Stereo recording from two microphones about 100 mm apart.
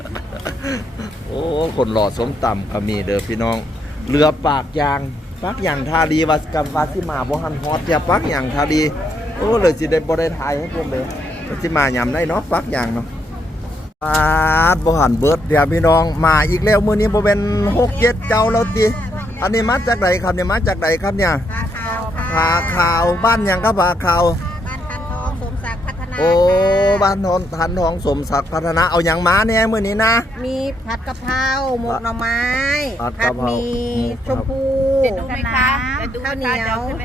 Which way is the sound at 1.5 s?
50° left (ahead or behind).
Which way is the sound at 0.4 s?
35° left (ahead or behind).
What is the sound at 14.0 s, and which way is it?
Speech, 15° left (ahead or behind).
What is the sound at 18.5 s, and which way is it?
Speech, 25° left (ahead or behind).